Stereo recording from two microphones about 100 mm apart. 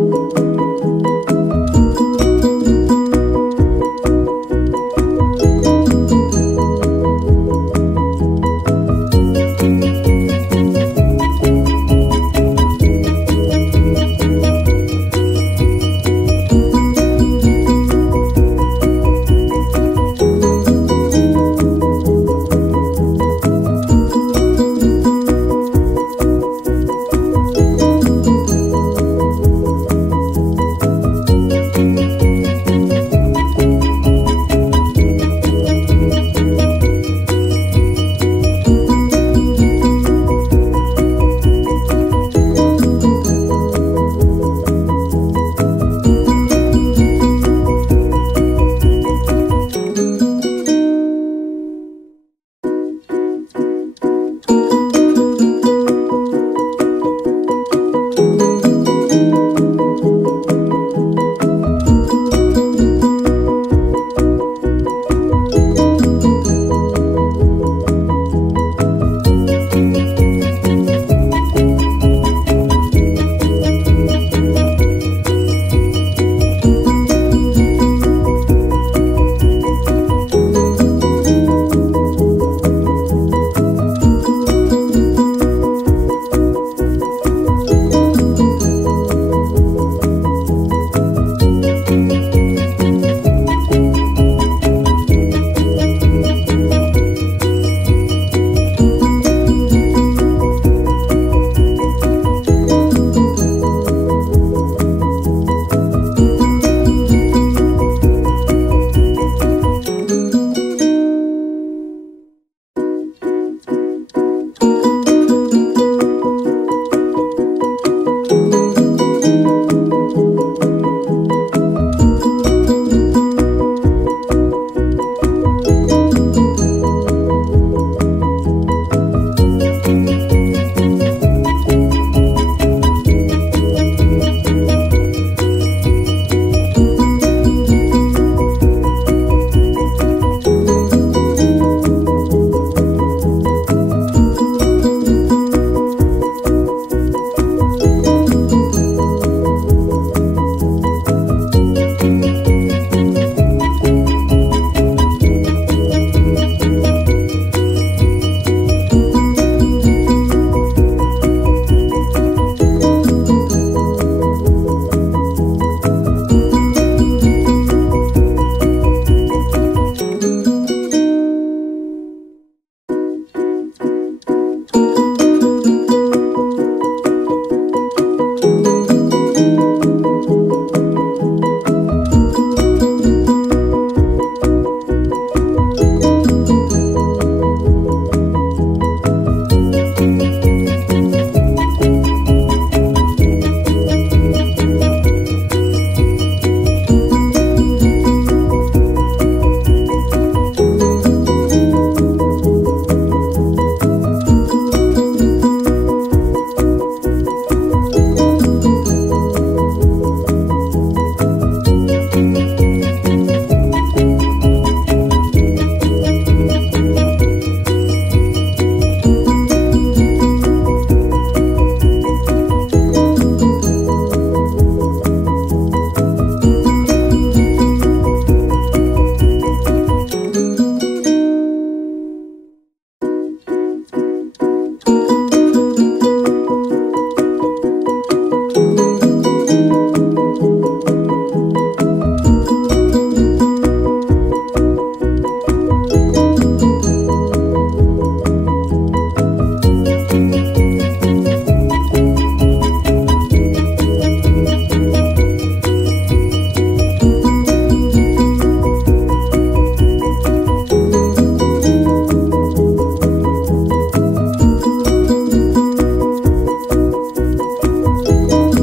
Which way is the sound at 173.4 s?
20° right (ahead or behind).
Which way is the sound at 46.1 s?
5° left (ahead or behind).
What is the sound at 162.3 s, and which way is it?
Music, centre (ahead or behind).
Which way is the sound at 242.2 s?
5° left (ahead or behind).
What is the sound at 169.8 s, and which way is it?
Music, 5° left (ahead or behind).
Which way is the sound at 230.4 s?
5° left (ahead or behind).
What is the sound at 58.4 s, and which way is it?
Music, 5° left (ahead or behind).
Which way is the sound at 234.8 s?
10° left (ahead or behind).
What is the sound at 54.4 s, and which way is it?
Music, 5° left (ahead or behind).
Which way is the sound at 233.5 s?
15° right (ahead or behind).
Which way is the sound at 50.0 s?
5° left (ahead or behind).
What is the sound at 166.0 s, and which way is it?
Music, centre (ahead or behind).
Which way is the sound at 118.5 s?
5° left (ahead or behind).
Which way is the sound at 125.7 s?
5° left (ahead or behind).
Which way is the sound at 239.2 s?
Centre (ahead or behind).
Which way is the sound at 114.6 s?
5° left (ahead or behind).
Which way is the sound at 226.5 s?
5° left (ahead or behind).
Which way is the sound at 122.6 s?
Centre (ahead or behind).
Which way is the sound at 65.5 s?
Centre (ahead or behind).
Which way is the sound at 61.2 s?
5° left (ahead or behind).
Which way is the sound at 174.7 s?
5° left (ahead or behind).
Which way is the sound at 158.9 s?
Centre (ahead or behind).